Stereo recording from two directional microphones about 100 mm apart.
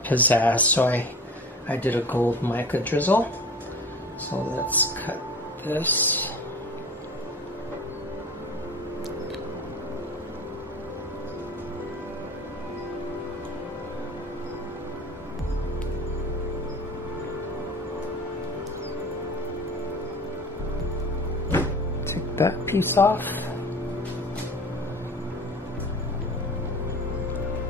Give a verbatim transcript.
pizzazz, so I, I did a gold mica drizzle. So let's cut this. Take that piece off.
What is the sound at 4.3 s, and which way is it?
Speech, 15° left (ahead or behind).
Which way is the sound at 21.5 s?
25° left (ahead or behind).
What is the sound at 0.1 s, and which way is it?
Speech, 15° left (ahead or behind).